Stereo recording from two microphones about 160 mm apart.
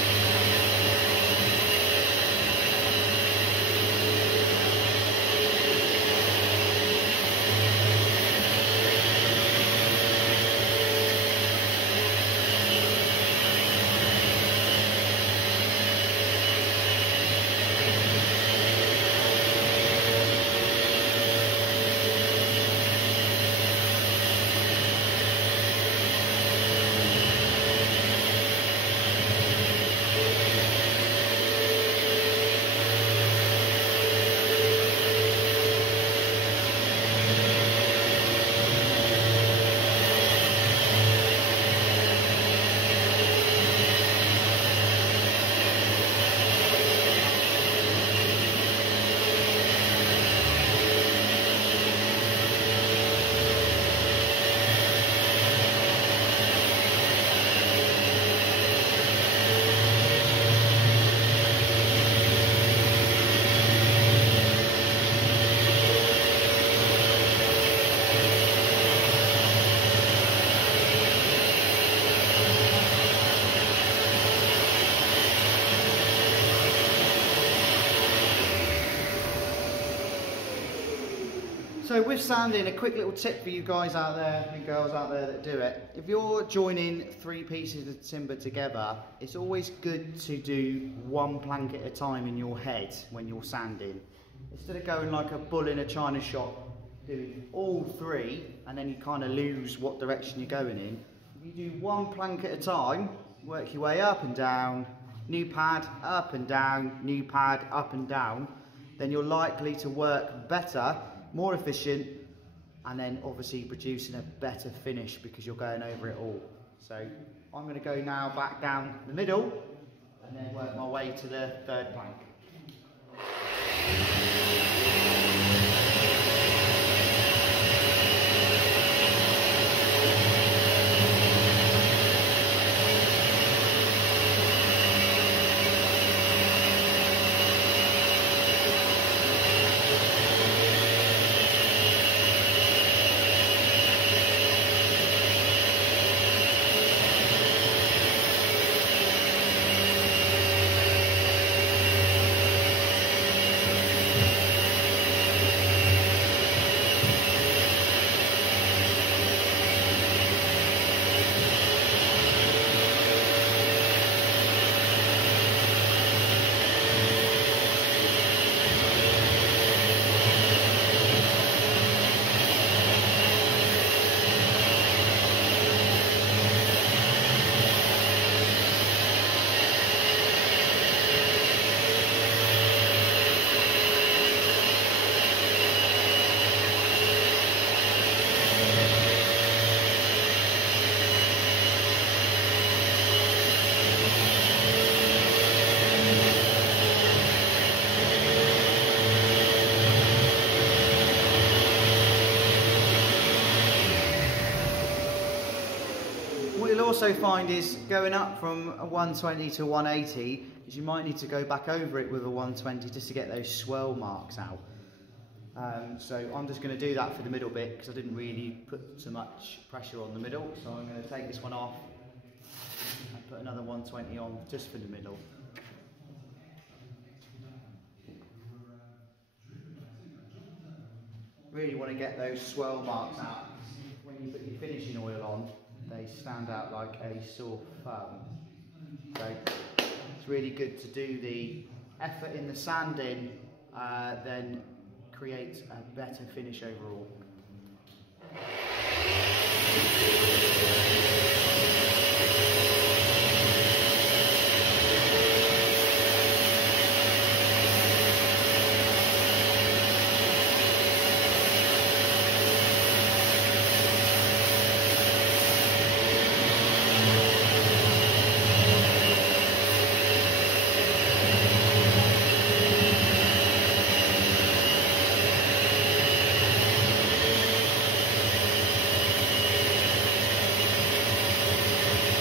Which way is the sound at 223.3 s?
5° right (ahead or behind).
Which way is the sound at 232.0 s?
10° left (ahead or behind).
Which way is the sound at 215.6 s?
15° left (ahead or behind).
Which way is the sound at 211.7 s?
20° left (ahead or behind).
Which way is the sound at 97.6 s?
10° left (ahead or behind).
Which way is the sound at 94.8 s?
15° left (ahead or behind).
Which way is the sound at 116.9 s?
10° left (ahead or behind).